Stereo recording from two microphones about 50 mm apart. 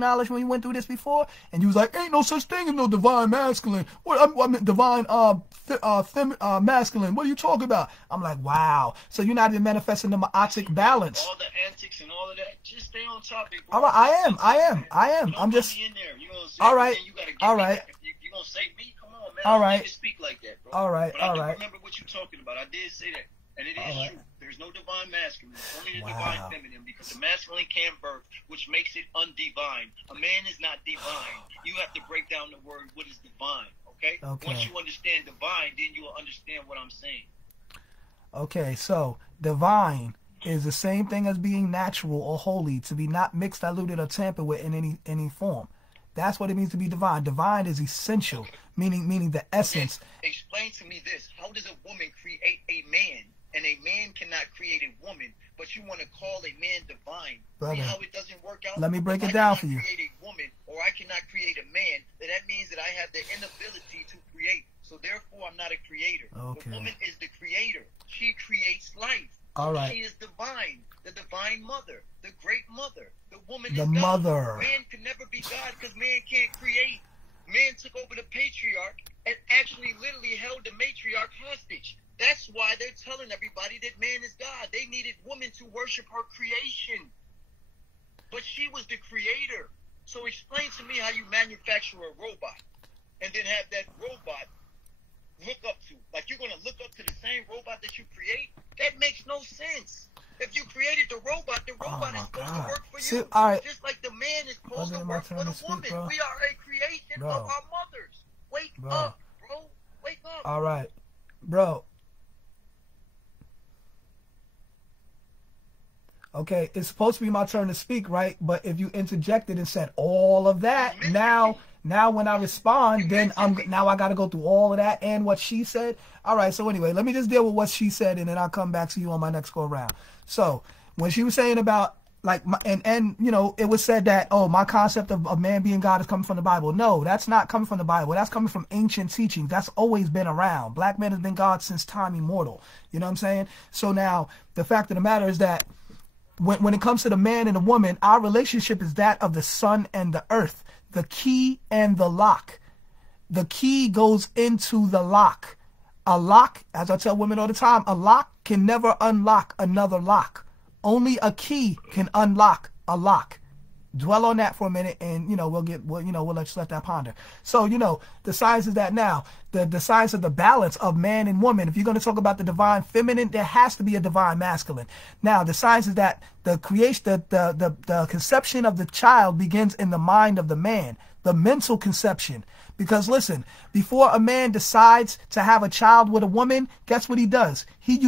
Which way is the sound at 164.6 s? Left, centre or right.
Centre.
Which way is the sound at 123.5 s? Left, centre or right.
Centre.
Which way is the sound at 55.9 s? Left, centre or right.
Centre.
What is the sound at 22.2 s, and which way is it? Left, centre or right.
Speech, centre.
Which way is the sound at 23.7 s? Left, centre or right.
Left.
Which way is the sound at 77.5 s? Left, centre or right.
Left.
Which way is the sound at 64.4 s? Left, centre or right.
Left.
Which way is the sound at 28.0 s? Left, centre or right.
Left.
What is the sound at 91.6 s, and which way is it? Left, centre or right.
Speech, centre.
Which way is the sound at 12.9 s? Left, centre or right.
Centre.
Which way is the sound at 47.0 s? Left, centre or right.
Centre.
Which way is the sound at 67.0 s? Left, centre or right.
Left.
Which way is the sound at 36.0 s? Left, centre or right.
Left.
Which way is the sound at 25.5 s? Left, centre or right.
Centre.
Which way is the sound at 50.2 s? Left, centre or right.
Left.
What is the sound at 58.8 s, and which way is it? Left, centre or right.
Speech, centre.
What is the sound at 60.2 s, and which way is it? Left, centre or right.
A man's voice, centre.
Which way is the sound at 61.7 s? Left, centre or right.
Centre.